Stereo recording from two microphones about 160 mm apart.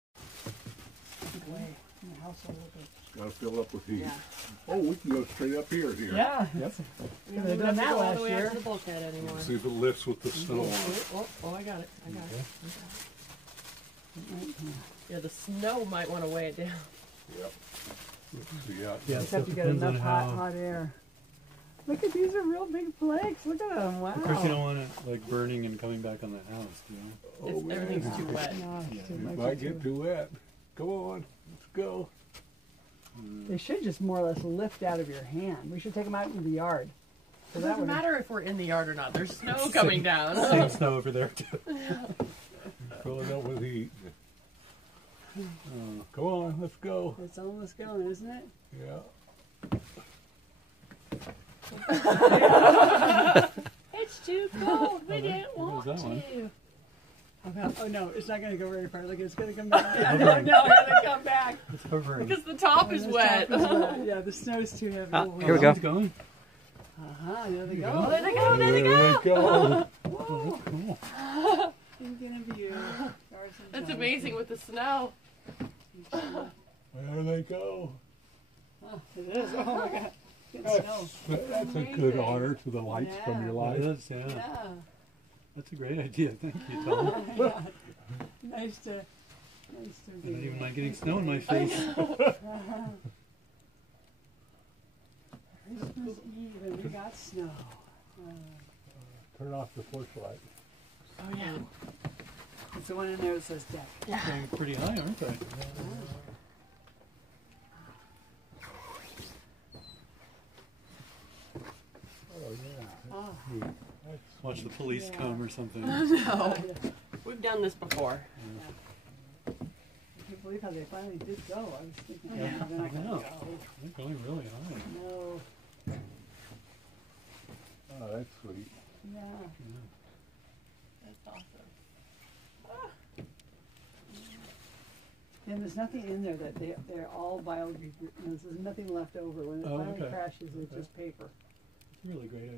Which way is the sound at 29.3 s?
15° left (ahead or behind).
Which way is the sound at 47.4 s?
20° left (ahead or behind).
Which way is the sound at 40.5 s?
40° right (ahead or behind).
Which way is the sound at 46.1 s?
5° left (ahead or behind).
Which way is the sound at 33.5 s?
5° left (ahead or behind).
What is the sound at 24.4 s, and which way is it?
Speech, 55° right (ahead or behind).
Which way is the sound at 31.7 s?
10° left (ahead or behind).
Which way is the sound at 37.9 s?
15° right (ahead or behind).